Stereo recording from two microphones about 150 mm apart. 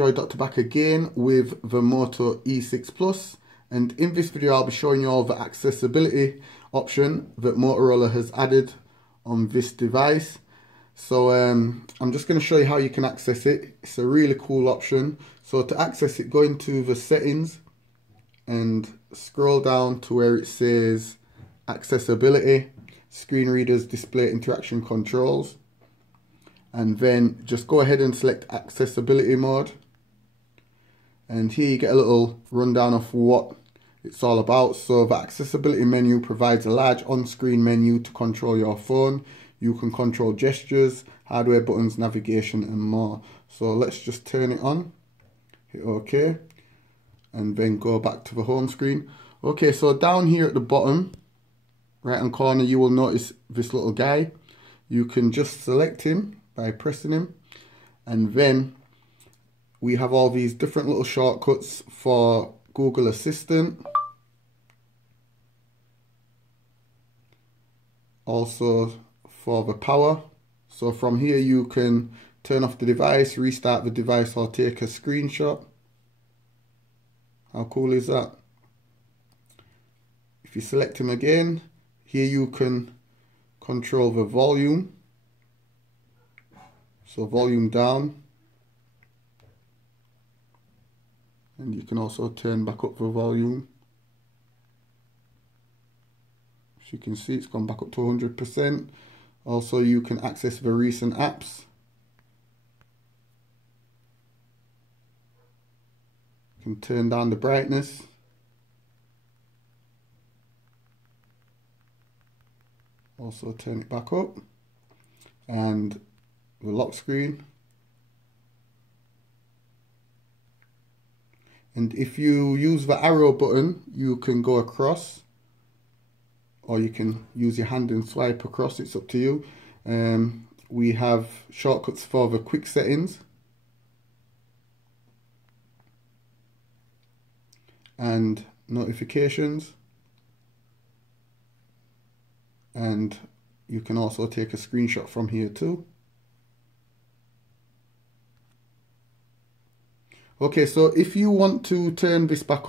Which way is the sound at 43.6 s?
45° right (ahead or behind).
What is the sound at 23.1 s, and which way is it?
Speech, 45° right (ahead or behind).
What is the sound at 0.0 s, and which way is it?
Speech, 35° right (ahead or behind).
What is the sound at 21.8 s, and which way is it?
Speech, 30° right (ahead or behind).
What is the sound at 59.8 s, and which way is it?
Speech, 50° right (ahead or behind).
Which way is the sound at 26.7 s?
35° right (ahead or behind).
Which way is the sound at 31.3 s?
40° right (ahead or behind).